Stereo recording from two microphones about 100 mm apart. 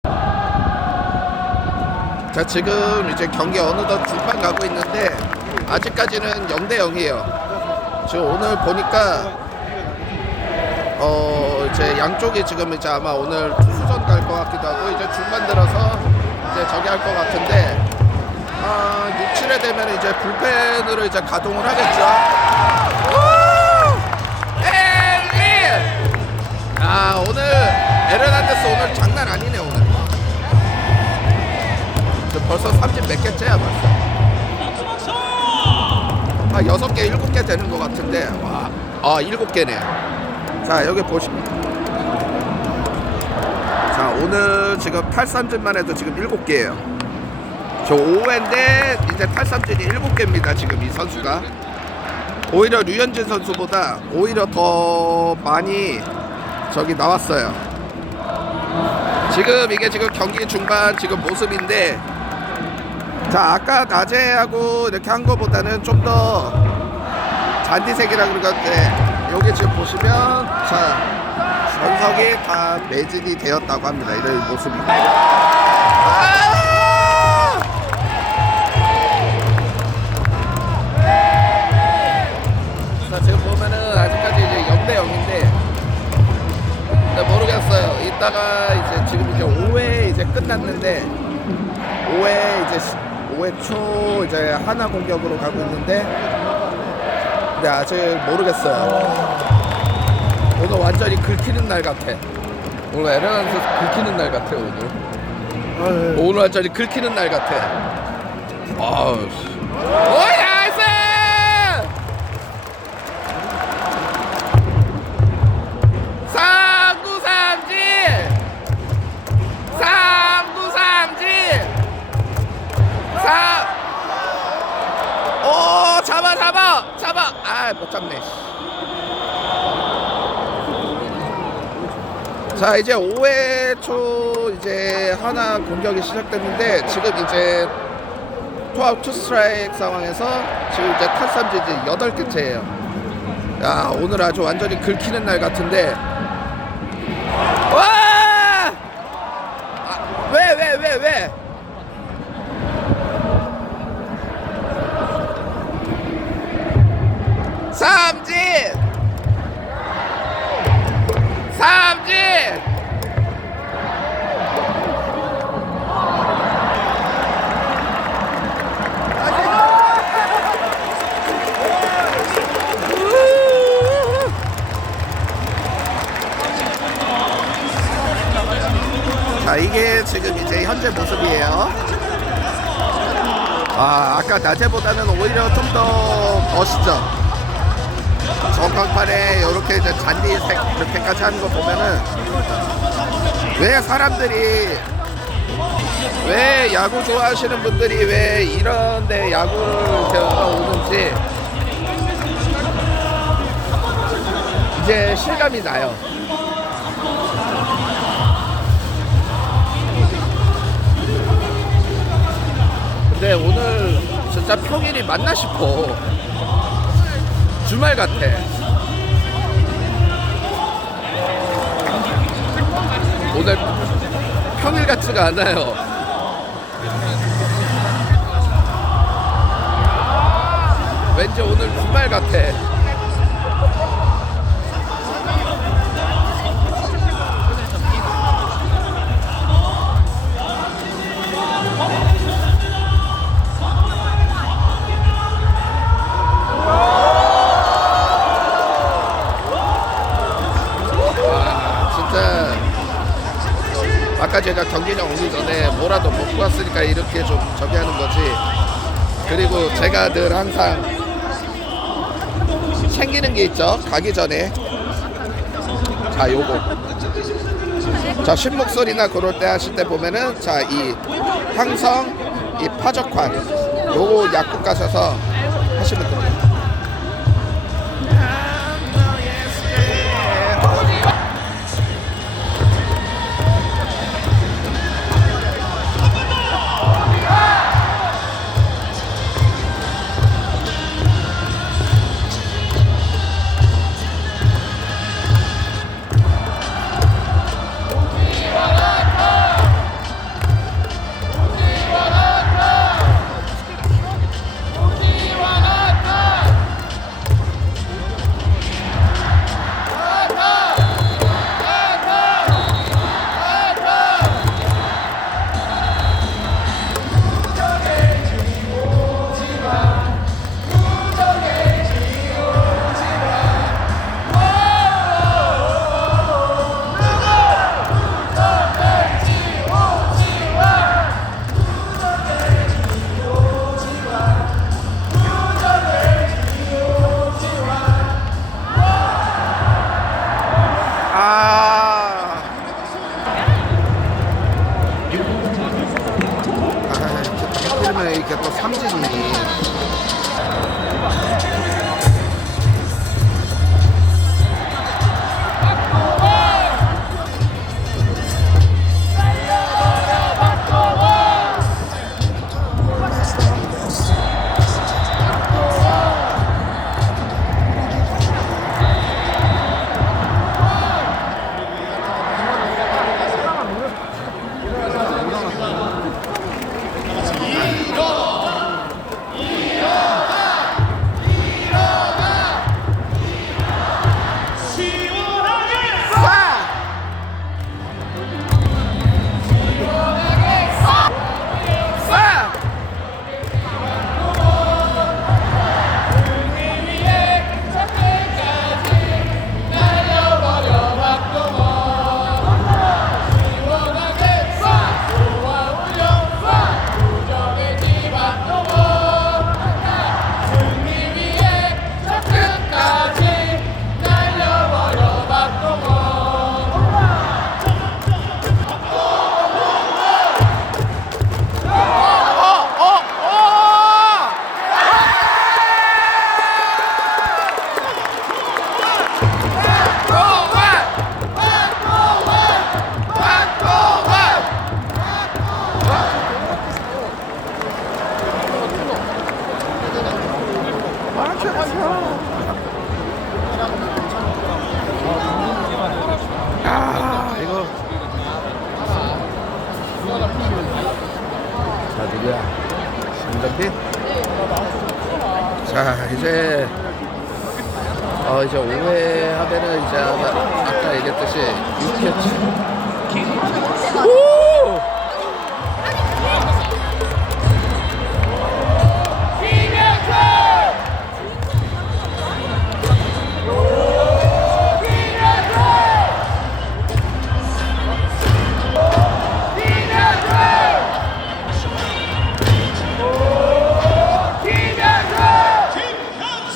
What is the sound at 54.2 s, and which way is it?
Speech, 20° right (ahead or behind).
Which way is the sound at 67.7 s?
25° right (ahead or behind).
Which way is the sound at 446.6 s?
5° right (ahead or behind).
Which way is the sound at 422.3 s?
5° right (ahead or behind).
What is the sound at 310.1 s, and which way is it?
Battle cry, 50° left (ahead or behind).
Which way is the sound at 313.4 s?
50° left (ahead or behind).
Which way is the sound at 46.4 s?
20° right (ahead or behind).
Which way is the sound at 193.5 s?
30° right (ahead or behind).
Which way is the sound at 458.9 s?
15° left (ahead or behind).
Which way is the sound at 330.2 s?
50° left (ahead or behind).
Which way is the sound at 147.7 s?
15° left (ahead or behind).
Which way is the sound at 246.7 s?
10° left (ahead or behind).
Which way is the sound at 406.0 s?
50° left (ahead or behind).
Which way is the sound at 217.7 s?
15° left (ahead or behind).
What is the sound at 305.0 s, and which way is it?
Music, 50° left (ahead or behind).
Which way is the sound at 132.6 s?
10° left (ahead or behind).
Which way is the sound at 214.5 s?
20° left (ahead or behind).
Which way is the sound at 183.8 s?
40° right (ahead or behind).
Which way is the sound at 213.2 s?
15° left (ahead or behind).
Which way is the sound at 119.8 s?
15° left (ahead or behind).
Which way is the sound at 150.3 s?
20° left (ahead or behind).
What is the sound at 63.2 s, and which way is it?
Speech, 30° right (ahead or behind).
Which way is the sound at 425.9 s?
25° right (ahead or behind).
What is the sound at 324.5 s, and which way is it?
Music, 65° left (ahead or behind).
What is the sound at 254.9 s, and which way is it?
Speech, 5° left (ahead or behind).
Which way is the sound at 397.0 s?
90° left.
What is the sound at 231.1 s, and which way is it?
Speech, 15° left (ahead or behind).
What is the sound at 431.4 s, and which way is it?
Crowd, 40° left (ahead or behind).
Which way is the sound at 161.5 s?
10° left (ahead or behind).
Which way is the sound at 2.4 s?
5° left (ahead or behind).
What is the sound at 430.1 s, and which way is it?
Music, 15° right (ahead or behind).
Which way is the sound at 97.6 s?
25° left (ahead or behind).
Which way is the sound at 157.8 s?
5° right (ahead or behind).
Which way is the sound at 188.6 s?
35° right (ahead or behind).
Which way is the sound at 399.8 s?
50° left (ahead or behind).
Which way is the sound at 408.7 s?
55° left (ahead or behind).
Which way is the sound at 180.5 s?
35° right (ahead or behind).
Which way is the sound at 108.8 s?
5° left (ahead or behind).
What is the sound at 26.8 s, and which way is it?
Music, 5° left (ahead or behind).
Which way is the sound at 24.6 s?
5° left (ahead or behind).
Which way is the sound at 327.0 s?
5° left (ahead or behind).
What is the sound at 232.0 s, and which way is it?
Speech, 15° left (ahead or behind).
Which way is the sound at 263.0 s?
15° left (ahead or behind).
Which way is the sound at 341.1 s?
15° right (ahead or behind).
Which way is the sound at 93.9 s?
25° left (ahead or behind).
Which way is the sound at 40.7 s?
20° right (ahead or behind).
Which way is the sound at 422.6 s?
20° right (ahead or behind).